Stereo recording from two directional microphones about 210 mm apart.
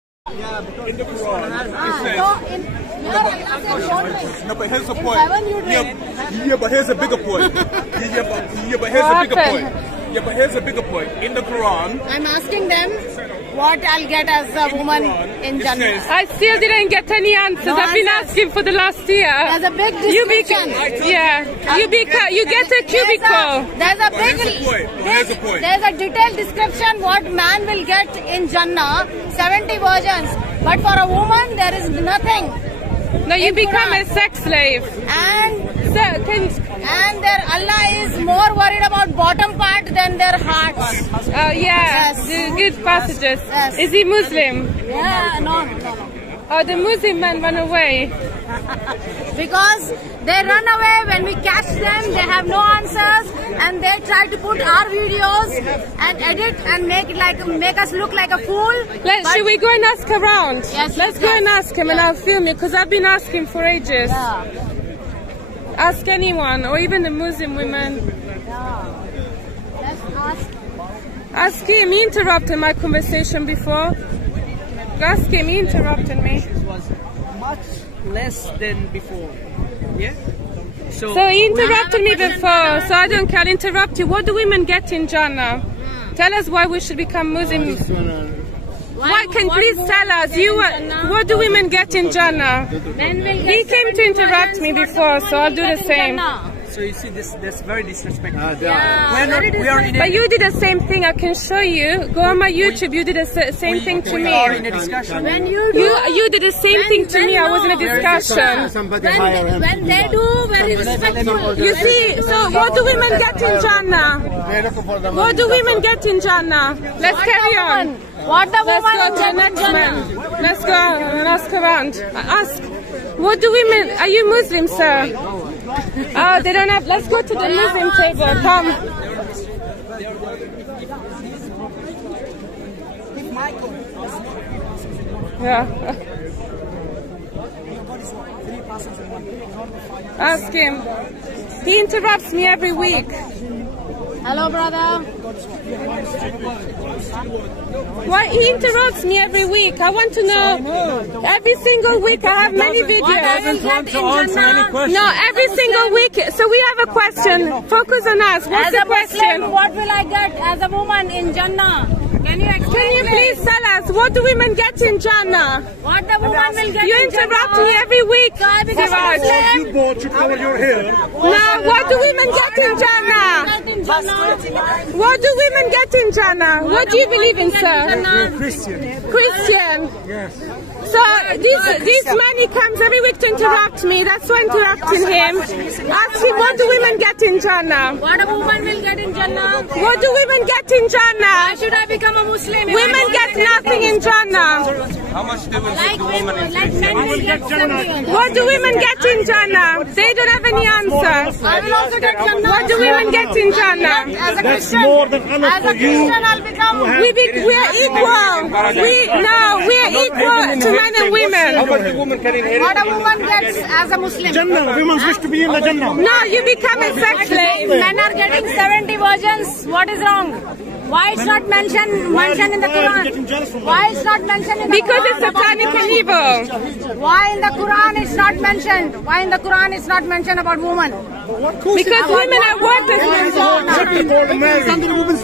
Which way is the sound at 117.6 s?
15° left (ahead or behind).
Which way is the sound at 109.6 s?
60° left (ahead or behind).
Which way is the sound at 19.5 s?
15° right (ahead or behind).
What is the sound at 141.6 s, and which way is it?
Speech, 10° left (ahead or behind).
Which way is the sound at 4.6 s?
20° left (ahead or behind).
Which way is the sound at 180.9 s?
20° right (ahead or behind).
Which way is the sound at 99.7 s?
5° right (ahead or behind).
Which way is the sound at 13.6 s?
10° right (ahead or behind).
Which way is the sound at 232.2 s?
10° left (ahead or behind).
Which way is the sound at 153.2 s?
50° right (ahead or behind).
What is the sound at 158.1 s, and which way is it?
Speech, centre (ahead or behind).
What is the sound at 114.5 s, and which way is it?
Speech, 35° left (ahead or behind).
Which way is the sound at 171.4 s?
5° left (ahead or behind).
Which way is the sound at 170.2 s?
50° right (ahead or behind).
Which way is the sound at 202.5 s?
10° right (ahead or behind).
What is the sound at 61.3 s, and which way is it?
Speech, 15° left (ahead or behind).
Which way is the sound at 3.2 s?
25° right (ahead or behind).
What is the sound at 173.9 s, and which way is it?
A woman's voice, 30° left (ahead or behind).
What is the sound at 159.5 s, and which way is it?
Speech, 15° right (ahead or behind).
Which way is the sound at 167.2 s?
10° left (ahead or behind).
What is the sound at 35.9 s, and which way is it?
Speech, 10° left (ahead or behind).